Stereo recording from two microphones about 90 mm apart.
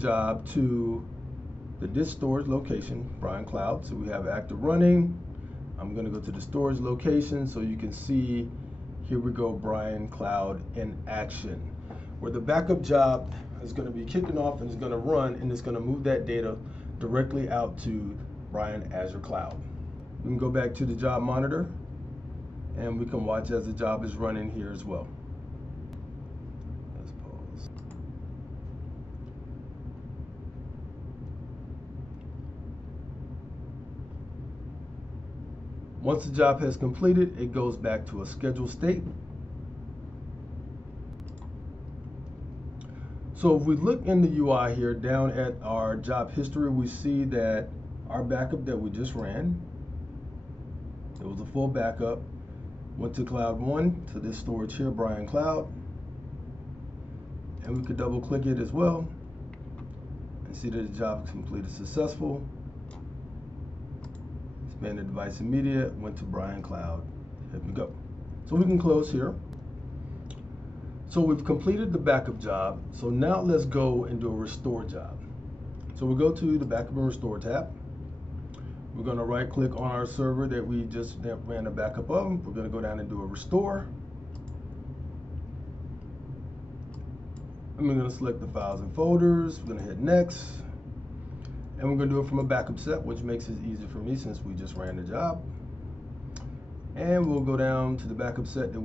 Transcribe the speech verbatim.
job to the disk storage location, Brian Cloud. So we have active running. I'm going to go to the storage location so you can see, here we go, Brian Cloud in action, where the backup job is going to be kicking off and is going to run, and it's going to move that data directly out to Brian Azure Cloud. We can go back to the job monitor and we can watch as the job is running here as well. Let's pause. Once the job has completed, it goes back to a scheduled state. So if we look in the U I here down at our job history, we see that our backup that we just ran, it was a full backup, went to Cloud one, to this storage here, Brian Cloud, and we could double click it as well and see that the job is completed successful. Expand the device and media, went to Brian Cloud, hit me go. So we can close here. So we've completed the backup job. So now let's go and do a restore job. So we'll go to the backup and restore tab. We're going to right click on our server that we just ran a backup of. We're going to go down and do a restore. And we're going to select the files and folders. We're going to hit next. And we're going to do it from a backup set, which makes it easier for me since we just ran the job. And we'll go down to the backup set that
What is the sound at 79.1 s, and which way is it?
Speech, 15° right (ahead or behind).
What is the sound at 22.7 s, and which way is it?
A man's voice, 15° right (ahead or behind).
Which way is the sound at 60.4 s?
15° right (ahead or behind).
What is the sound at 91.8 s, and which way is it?
Speech, 15° right (ahead or behind).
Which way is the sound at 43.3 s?
15° right (ahead or behind).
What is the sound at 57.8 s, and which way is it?
A man's voice, 20° right (ahead or behind).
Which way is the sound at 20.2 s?
15° right (ahead or behind).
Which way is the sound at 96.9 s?
15° right (ahead or behind).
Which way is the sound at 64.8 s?
15° right (ahead or behind).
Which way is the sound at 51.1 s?
15° right (ahead or behind).